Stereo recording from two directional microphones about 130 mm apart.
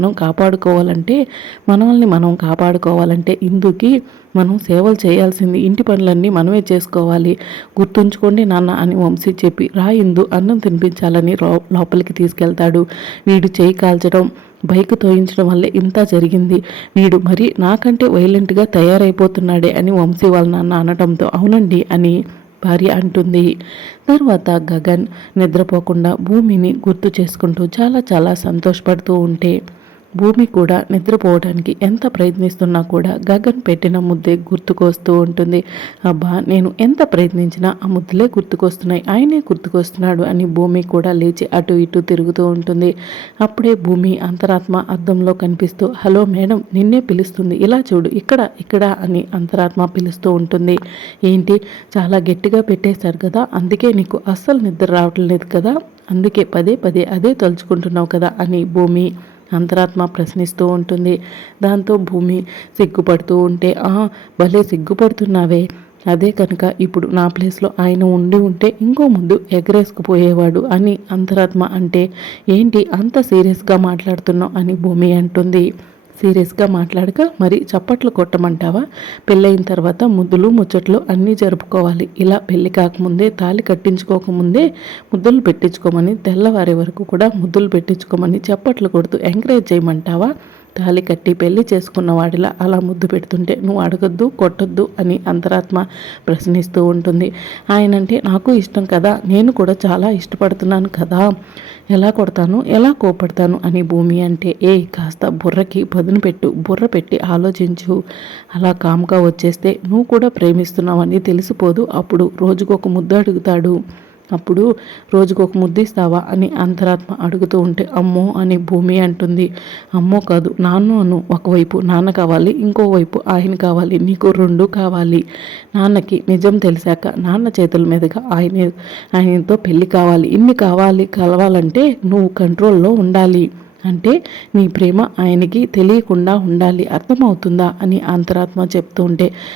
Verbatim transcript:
మనం కాపాడుకోవాలంటే మనల్ని మనం కాపాడుకోవాలంటే ఇందుకి మనం సేవలు చేయాల్సింది, ఇంటి పనులన్నీ మనమే చేసుకోవాలి, గుర్తుంచుకోండి నాన్న అని వంశీ చెప్పి రా ఇందు అన్నం తినిపించాలని లోపలికి తీసుకెళ్తాడు. వీడు చేయి కాల్చడం, బైక్ తోయించడం వల్లే ఇంత జరిగింది, వీడు మరి నాకంటే వైలెంట్గా తయారైపోతున్నాడే అని వంశీ వాళ్ళ నాన్న అనటంతో అవునండి అని భార్య అంటుంది. తర్వాత గగన్ నిద్రపోకుండా భూమిని గుర్తు చేసుకుంటూ చాలా చాలా సంతోషపడుతూ ఉంటే భూమి కూడా నిద్రపోవడానికి ఎంత ప్రయత్నిస్తున్నా కూడా గగన్ పెట్టిన ముద్దే గుర్తుకొస్తూ ఉంటుంది. అబ్బా నేను ఎంత ప్రయత్నించినా ఆ ముద్దులే గుర్తుకొస్తున్నాయి, ఆయనే గుర్తుకొస్తున్నాడు అని భూమి కూడా లేచి అటు ఇటు తిరుగుతూ ఉంటుంది. అప్పుడే భూమి అంతరాత్మ అద్దంలో కనిపిస్తూ హలో మేడం నిన్నే పిలుస్తుంది, ఇలా చూడు ఇక్కడ ఇక్కడ అని అంతరాత్మ పిలుస్తూ ఉంటుంది. ఏంటి చాలా గట్టిగా పెట్టేశారు కదా, అందుకే నీకు అస్సలు నిద్ర రావట్లేదు కదా, అందుకే పదే పదే అదే తలుచుకుంటున్నావు కదా అని భూమి అంతరాత్మ ప్రశ్నిస్తూ ఉంటుంది. దాంతో భూమి సిగ్గుపడుతూ ఉంటే ఆ భలే సిగ్గుపడుతున్నావే, అదే కనుక ఇప్పుడు నా ప్లేస్లో ఆయన ఉండి ఉంటే ఇంకో ముందు ఎగరేసుకుపోయేవాడు అని అంతరాత్మ అంటే ఏంటి అంత సీరియస్గా మాట్లాడుతున్నావు అని భూమి అంటుంది. సీరియస్గా మాట్లాడక మరి చప్పట్లు కొట్టమంటావా, పెళ్ళయిన తర్వాత ముద్దులు ముచ్చట్లు అన్నీ జరుపుకోవాలి, ఇలా పెళ్ళి కాకముందే తాళి కట్టించుకోకముందే ముద్దులు పెట్టించుకోమని, తెల్లవారే వరకు కూడా ముద్దులు పెట్టించుకోమని చప్పట్లు కొడుతూ ఎంకరేజ్ చేయమంటావా, తాళి కట్టి పెళ్లి చేసుకున్న వాడిలా అలా ముద్దు పెడుతుంటే నువ్వు అడగొద్దు కొట్టొద్దు అని అంతరాత్మ ప్రశ్నిస్తూ ఉంటుంది. ఆయనంటే నాకు ఇష్టం కదా, నేను కూడా చాలా ఇష్టపడుతున్నాను కదా, ఎలా కొడతాను ఎలా కోపడతాను అని భూమి అంటే ఏ కాస్త బుర్రకి పదును పెట్టు, బుర్ర పెట్టి ఆలోచించు, అలా కామ్గా వచ్చేస్తే నువ్వు కూడా ప్రేమిస్తున్నావని తెలిసిపోదు, అప్పుడు రోజుకొక ముద్దు అడుగుతాడు, అప్పుడు రోజుకొక ముద్దు ఇస్తావా అని అంతరాత్మ అడుగుతూ ఉంటే అమ్మో అని భూమి అంటుంది. అమ్మో కాదు నాన్న అను, ఒకవైపు నాన్న కావాలి ఇంకోవైపు ఆయన కావాలి, నీకు రెండు కావాలి, నాన్నకి నిజం తెలిసాక నాన్న చేతుల మీదుగా ఆయన ఆయనతో పెళ్ళి కావాలి, ఇన్ని కావాలి కలవాలంటే నువ్వు కంట్రోల్లో ఉండాలి, అంటే నీ ప్రేమ ఆయనకి తెలియకుండా ఉండాలి, అర్థమవుతుందా అని అంతరాత్మ చెప్తూ ఉంటే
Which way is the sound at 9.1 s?
35° right (ahead or behind).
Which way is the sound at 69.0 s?
30° right (ahead or behind).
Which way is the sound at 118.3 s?
35° right (ahead or behind).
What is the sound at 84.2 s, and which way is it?
Speech, 15° right (ahead or behind).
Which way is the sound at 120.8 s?
15° right (ahead or behind).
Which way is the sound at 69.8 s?
35° right (ahead or behind).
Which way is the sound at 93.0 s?
30° right (ahead or behind).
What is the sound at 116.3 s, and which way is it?
Speech, 35° right (ahead or behind).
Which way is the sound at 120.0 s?
15° right (ahead or behind).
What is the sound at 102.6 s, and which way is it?
A woman's voice, 40° right (ahead or behind).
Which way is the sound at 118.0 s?
10° right (ahead or behind).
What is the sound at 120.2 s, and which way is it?
Speech, 30° right (ahead or behind).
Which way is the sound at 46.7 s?
35° right (ahead or behind).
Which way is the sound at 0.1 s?
45° right (ahead or behind).